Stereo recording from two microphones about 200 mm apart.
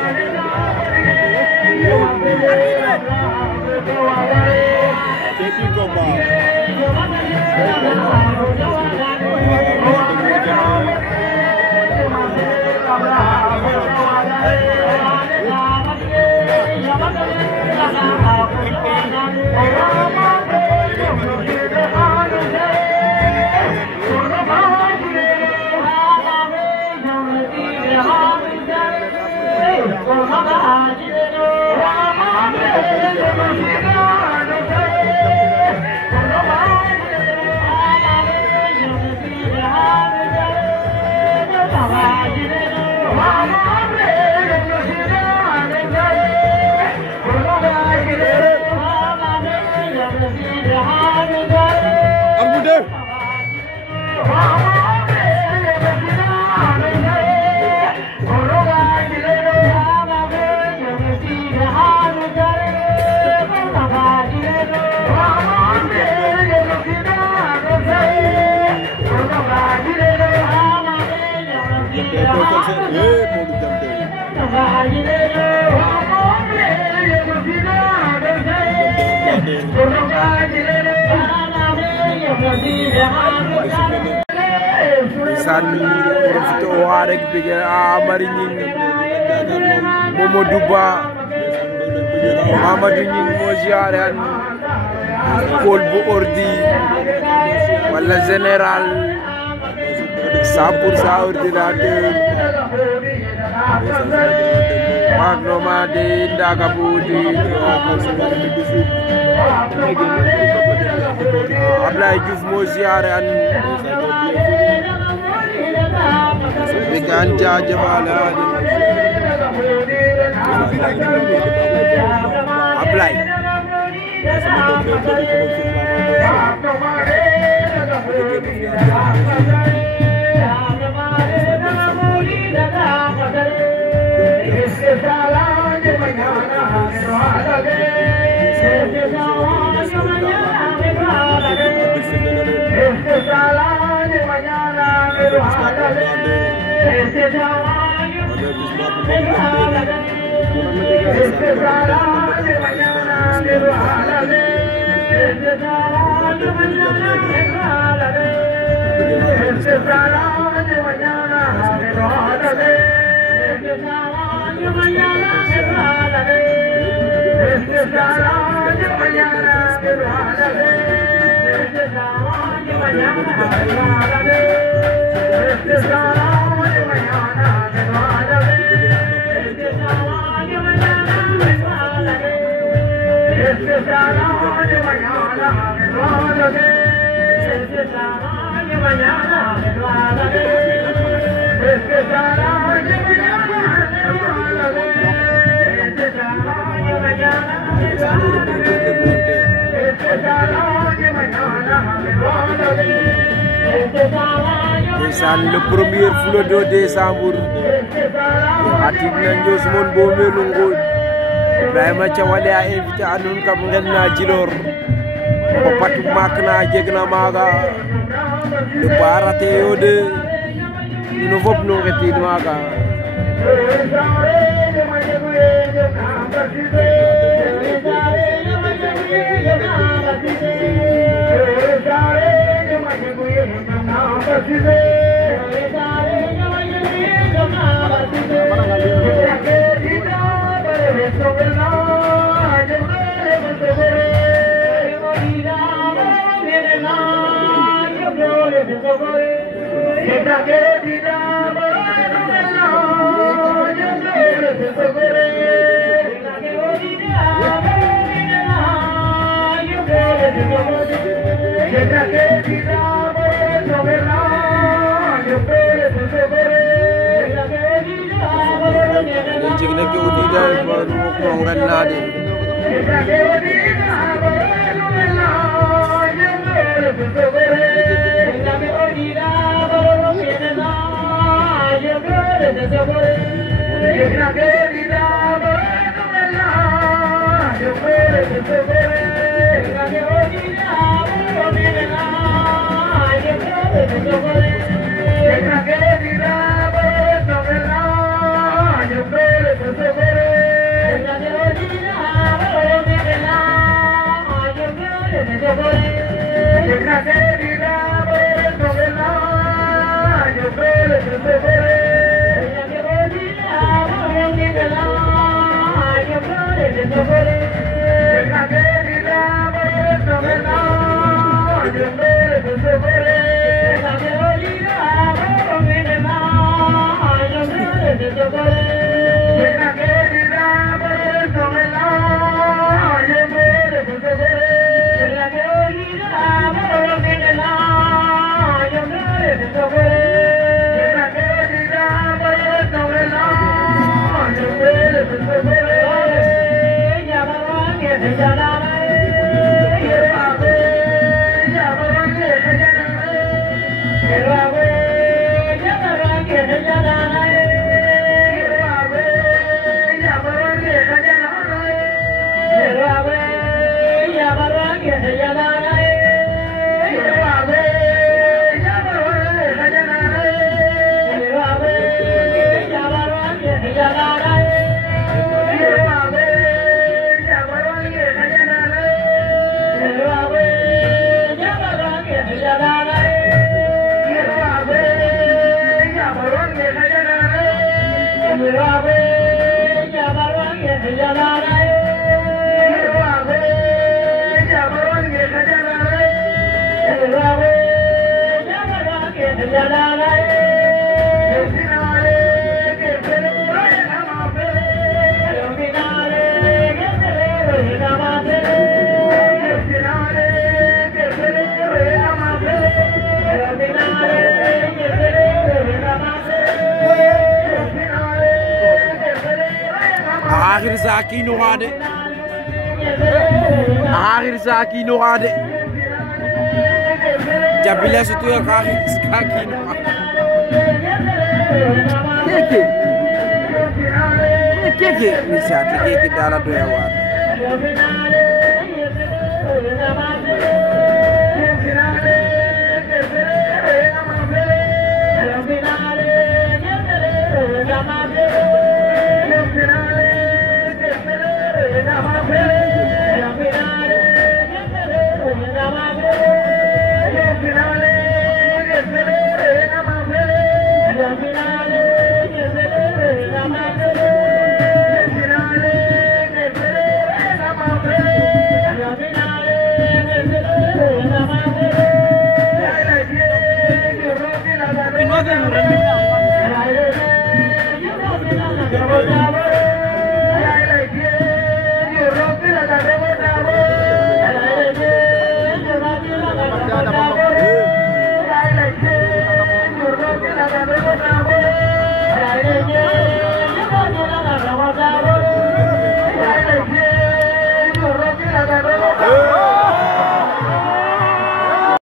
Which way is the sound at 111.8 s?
15° right (ahead or behind).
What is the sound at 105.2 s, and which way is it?
Music, 10° right (ahead or behind).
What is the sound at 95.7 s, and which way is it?
Speech, 20° right (ahead or behind).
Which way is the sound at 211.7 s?
10° right (ahead or behind).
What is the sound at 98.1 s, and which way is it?
Music, 10° right (ahead or behind).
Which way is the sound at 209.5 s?
15° right (ahead or behind).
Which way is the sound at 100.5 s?
15° right (ahead or behind).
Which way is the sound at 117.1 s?
15° right (ahead or behind).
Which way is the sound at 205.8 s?
15° right (ahead or behind).